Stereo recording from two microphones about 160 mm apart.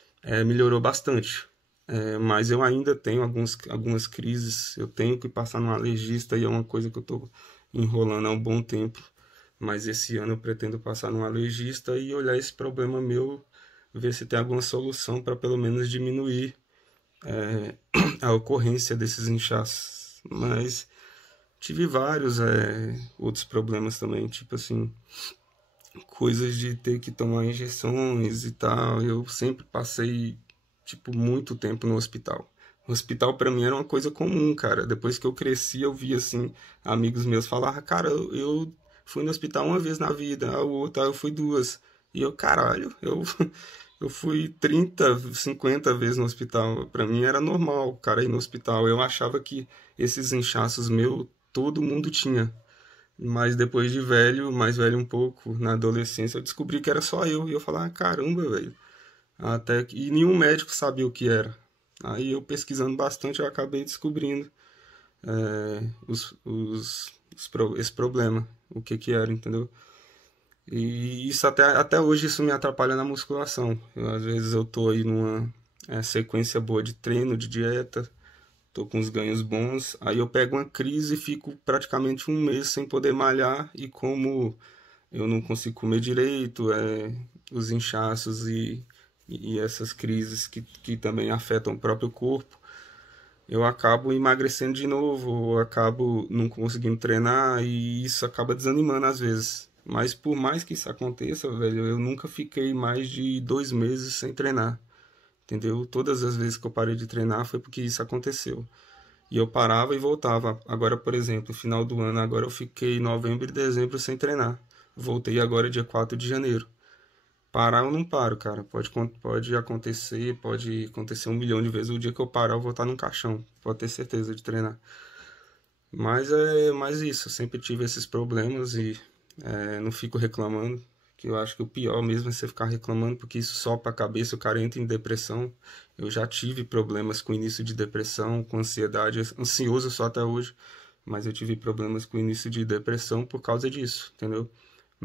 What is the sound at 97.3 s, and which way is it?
Speech, 20° right (ahead or behind).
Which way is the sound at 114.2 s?
20° right (ahead or behind).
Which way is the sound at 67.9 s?
20° right (ahead or behind).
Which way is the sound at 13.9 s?
Centre (ahead or behind).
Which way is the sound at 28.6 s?
30° right (ahead or behind).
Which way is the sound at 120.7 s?
5° right (ahead or behind).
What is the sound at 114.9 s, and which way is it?
Speech, 5° right (ahead or behind).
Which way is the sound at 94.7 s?
5° right (ahead or behind).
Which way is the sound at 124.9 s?
Centre (ahead or behind).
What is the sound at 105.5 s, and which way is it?
Speech, 5° right (ahead or behind).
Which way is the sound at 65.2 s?
20° right (ahead or behind).